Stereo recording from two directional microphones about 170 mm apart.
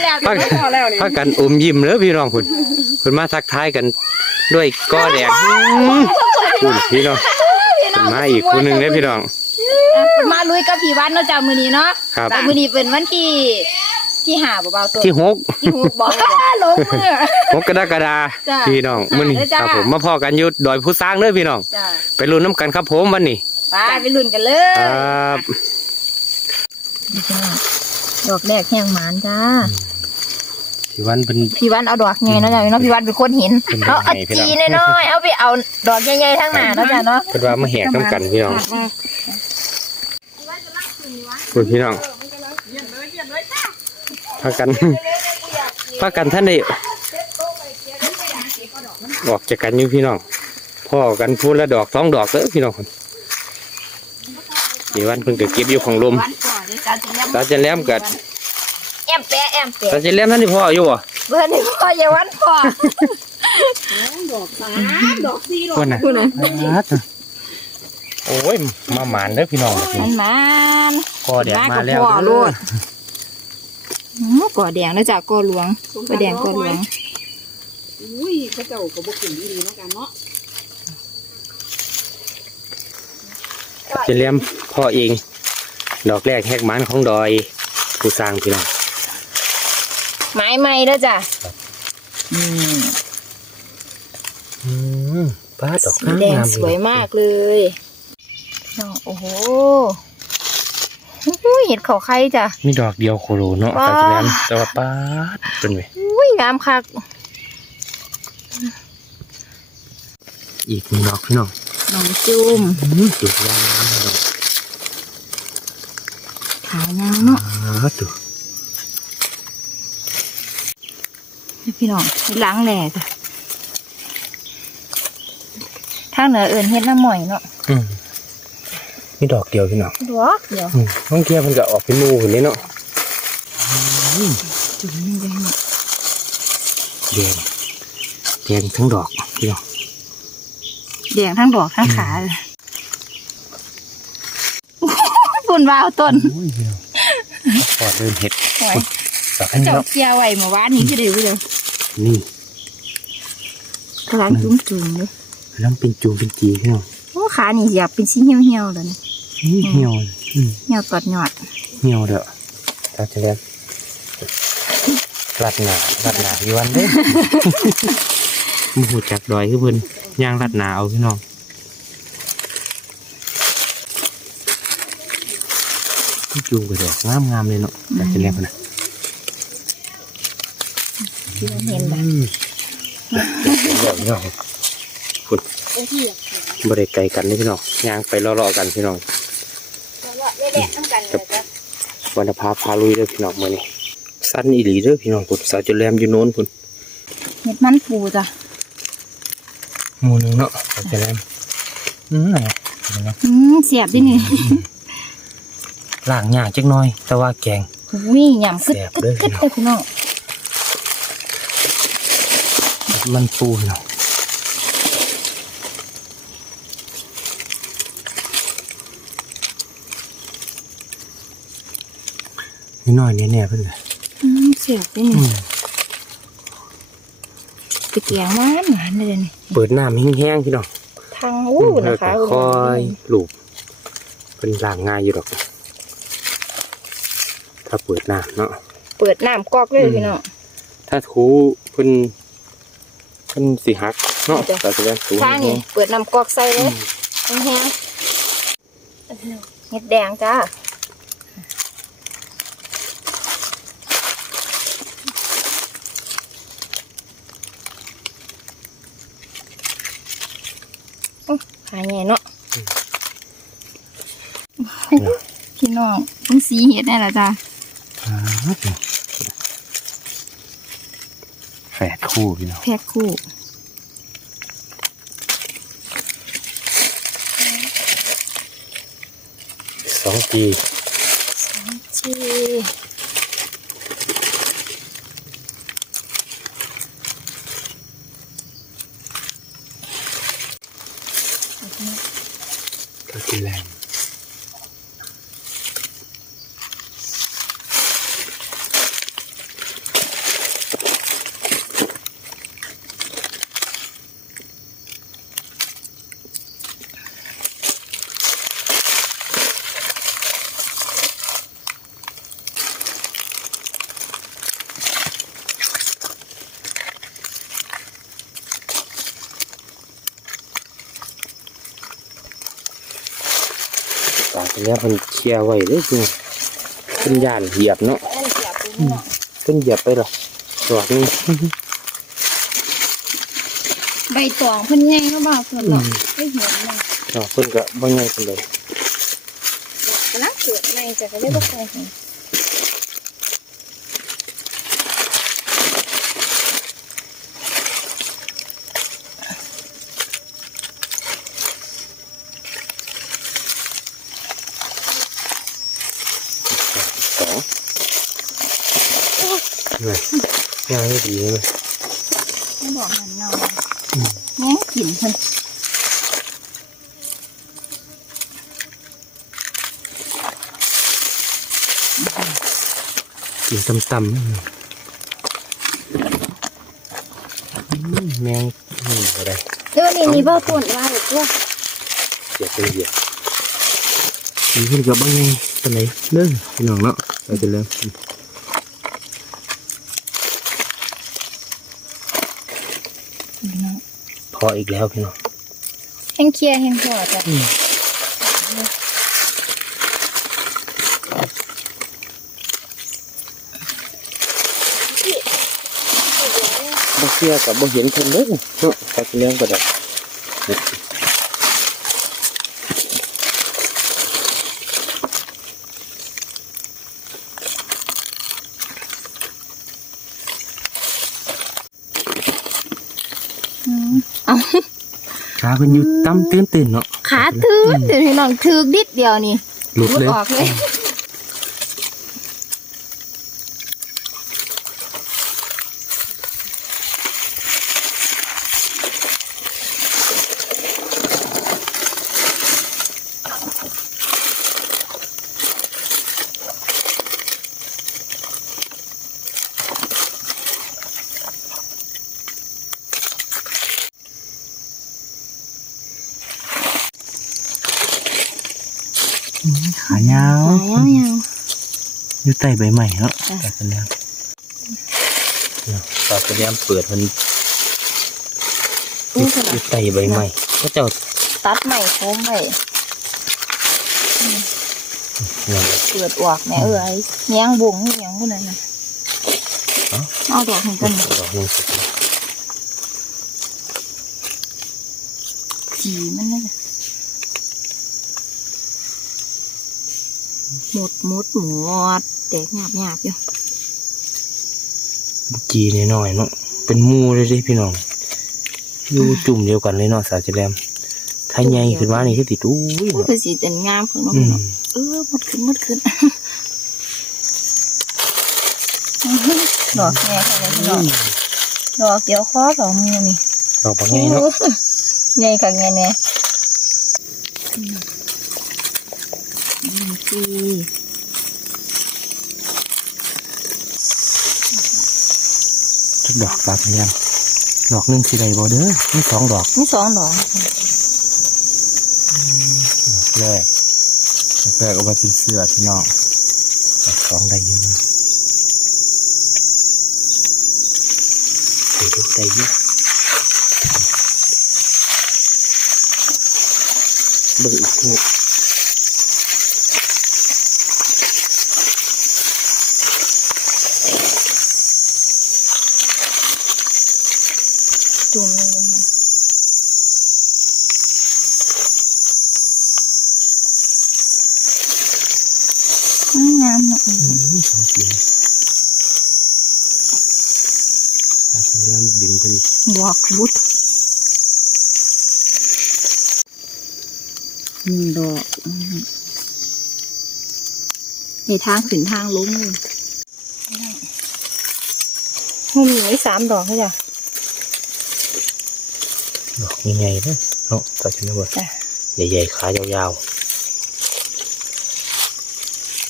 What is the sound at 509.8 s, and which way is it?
Speech, 5° right (ahead or behind).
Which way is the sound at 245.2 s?
30° right (ahead or behind).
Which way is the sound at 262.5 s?
20° left (ahead or behind).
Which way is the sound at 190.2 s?
65° right (ahead or behind).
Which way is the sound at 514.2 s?
20° right (ahead or behind).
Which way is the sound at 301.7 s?
40° right (ahead or behind).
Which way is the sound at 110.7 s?
5° left (ahead or behind).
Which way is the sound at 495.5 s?
Centre (ahead or behind).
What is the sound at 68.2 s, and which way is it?
Speech, centre (ahead or behind).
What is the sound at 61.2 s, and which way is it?
Speech, 15° right (ahead or behind).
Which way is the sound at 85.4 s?
Centre (ahead or behind).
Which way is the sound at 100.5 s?
20° left (ahead or behind).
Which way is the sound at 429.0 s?
15° right (ahead or behind).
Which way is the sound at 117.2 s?
10° left (ahead or behind).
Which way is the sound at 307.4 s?
40° right (ahead or behind).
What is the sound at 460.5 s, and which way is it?
Cricket, 30° right (ahead or behind).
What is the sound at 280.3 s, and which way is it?
Speech, 25° right (ahead or behind).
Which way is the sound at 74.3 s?
30° right (ahead or behind).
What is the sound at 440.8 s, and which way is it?
Sewing machine, 40° left (ahead or behind).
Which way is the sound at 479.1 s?
30° right (ahead or behind).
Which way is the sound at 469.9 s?
15° right (ahead or behind).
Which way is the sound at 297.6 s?
10° right (ahead or behind).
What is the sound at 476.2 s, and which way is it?
Speech, 20° right (ahead or behind).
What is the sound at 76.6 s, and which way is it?
Speech, 35° right (ahead or behind).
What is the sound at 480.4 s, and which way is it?
Speech, 40° right (ahead or behind).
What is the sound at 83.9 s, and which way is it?
Speech, 5° left (ahead or behind).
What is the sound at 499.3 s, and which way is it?
Cricket, 10° right (ahead or behind).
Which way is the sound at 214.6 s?
40° right (ahead or behind).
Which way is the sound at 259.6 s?
5° left (ahead or behind).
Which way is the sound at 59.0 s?
10° right (ahead or behind).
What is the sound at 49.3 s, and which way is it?
Speech, centre (ahead or behind).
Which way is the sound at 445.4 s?
30° right (ahead or behind).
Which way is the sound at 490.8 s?
25° right (ahead or behind).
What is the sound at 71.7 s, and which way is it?
Speech, 20° left (ahead or behind).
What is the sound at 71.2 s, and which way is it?
Speech, 20° left (ahead or behind).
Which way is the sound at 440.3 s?
40° left (ahead or behind).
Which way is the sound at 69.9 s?
25° right (ahead or behind).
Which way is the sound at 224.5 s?
45° right (ahead or behind).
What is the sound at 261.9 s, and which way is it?
Speech, 40° right (ahead or behind).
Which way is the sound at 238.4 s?
20° right (ahead or behind).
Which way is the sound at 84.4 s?
Centre (ahead or behind).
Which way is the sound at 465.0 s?
5° right (ahead or behind).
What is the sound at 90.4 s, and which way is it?
Speech, 35° right (ahead or behind).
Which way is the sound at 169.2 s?
Centre (ahead or behind).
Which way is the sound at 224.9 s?
25° right (ahead or behind).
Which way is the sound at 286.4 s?
40° right (ahead or behind).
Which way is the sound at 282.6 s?
40° right (ahead or behind).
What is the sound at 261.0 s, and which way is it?
Keys jangling, 45° right (ahead or behind).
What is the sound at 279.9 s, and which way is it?
Crumpling, 20° right (ahead or behind).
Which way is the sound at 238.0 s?
20° right (ahead or behind).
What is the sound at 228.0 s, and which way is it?
Speech, 50° right (ahead or behind).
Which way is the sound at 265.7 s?
30° right (ahead or behind).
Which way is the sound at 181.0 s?
70° right (ahead or behind).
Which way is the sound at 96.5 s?
35° right (ahead or behind).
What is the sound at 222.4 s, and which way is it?
Speech, 15° right (ahead or behind).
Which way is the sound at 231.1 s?
45° right (ahead or behind).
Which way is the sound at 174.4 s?
80° right.